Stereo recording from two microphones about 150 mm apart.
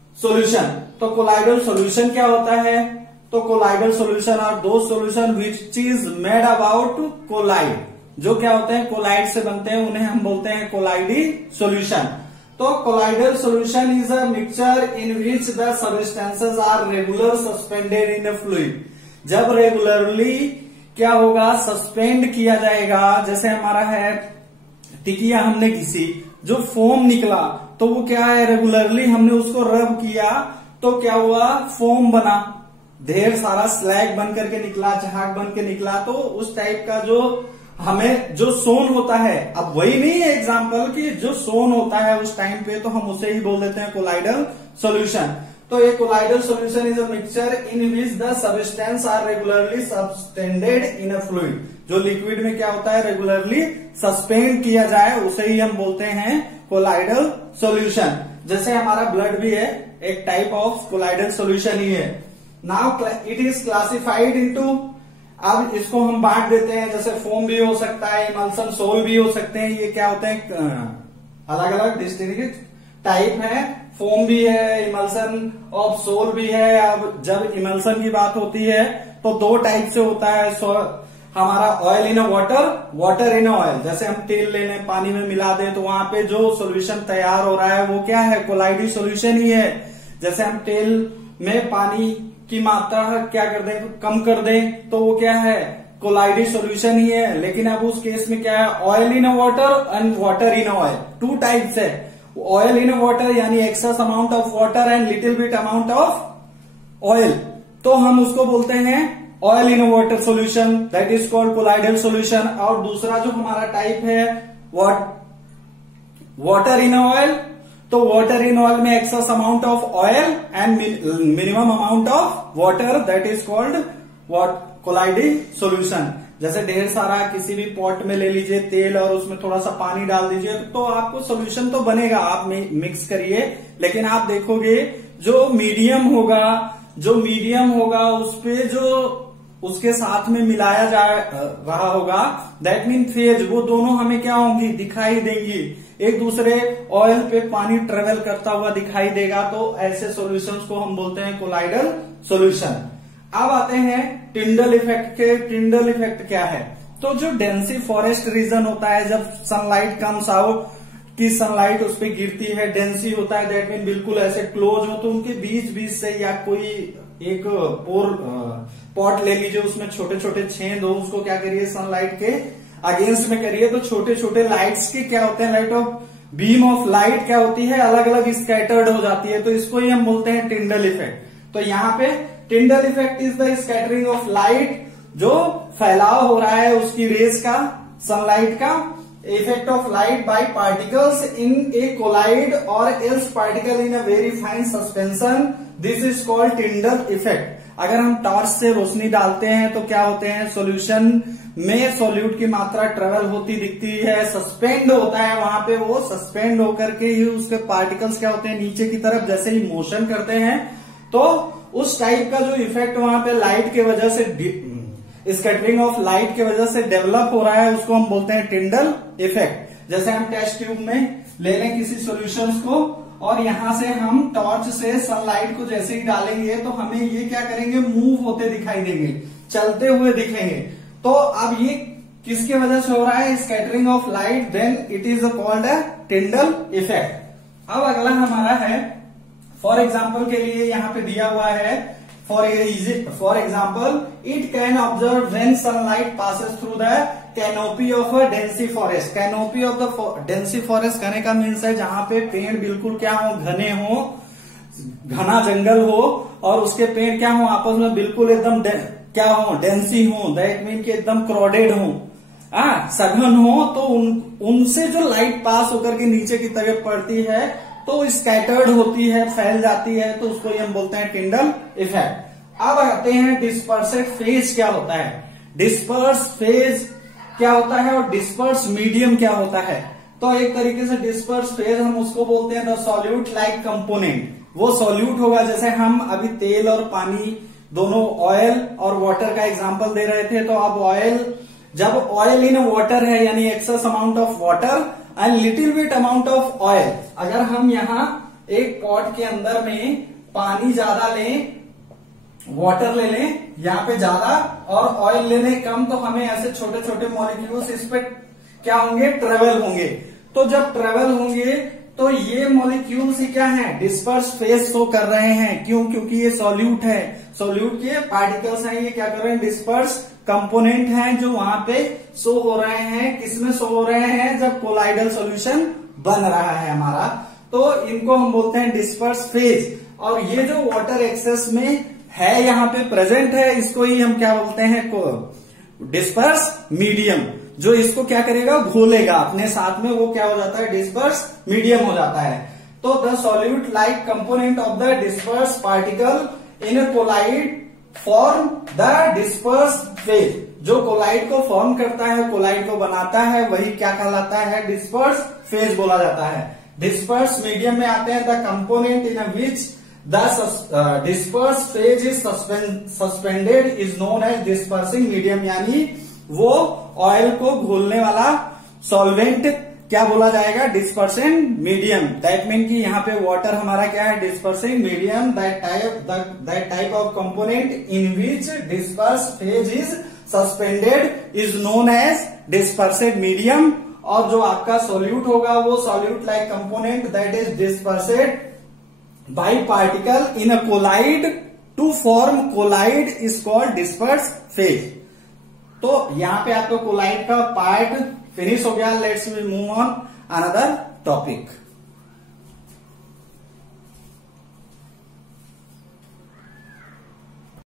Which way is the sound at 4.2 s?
15° right (ahead or behind).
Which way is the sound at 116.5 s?
15° right (ahead or behind).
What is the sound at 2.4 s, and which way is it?
Speech, 15° right (ahead or behind).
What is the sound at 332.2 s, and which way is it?
A man's voice, 15° right (ahead or behind).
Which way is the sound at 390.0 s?
20° right (ahead or behind).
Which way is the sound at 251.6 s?
15° right (ahead or behind).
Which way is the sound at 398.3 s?
10° right (ahead or behind).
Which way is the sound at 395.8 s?
15° right (ahead or behind).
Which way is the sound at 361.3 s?
20° right (ahead or behind).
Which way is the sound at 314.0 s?
20° right (ahead or behind).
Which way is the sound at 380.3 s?
20° right (ahead or behind).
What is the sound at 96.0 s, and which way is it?
Speech, 10° right (ahead or behind).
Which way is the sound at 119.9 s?
15° right (ahead or behind).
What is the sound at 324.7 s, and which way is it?
Speech, 20° right (ahead or behind).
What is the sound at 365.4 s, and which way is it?
Speech, 25° right (ahead or behind).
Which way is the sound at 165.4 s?
15° right (ahead or behind).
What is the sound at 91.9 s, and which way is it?
Speech, 10° right (ahead or behind).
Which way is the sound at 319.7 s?
15° right (ahead or behind).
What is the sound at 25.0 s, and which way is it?
A man's voice, 15° right (ahead or behind).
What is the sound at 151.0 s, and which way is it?
A man's voice, 10° right (ahead or behind).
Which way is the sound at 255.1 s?
15° right (ahead or behind).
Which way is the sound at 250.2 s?
Centre (ahead or behind).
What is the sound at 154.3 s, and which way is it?
A man's voice, 15° right (ahead or behind).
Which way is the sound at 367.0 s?
15° right (ahead or behind).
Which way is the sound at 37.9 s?
15° right (ahead or behind).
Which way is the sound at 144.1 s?
15° right (ahead or behind).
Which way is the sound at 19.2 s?
15° right (ahead or behind).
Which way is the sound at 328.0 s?
15° right (ahead or behind).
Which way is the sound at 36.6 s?
15° right (ahead or behind).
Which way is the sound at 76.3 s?
15° right (ahead or behind).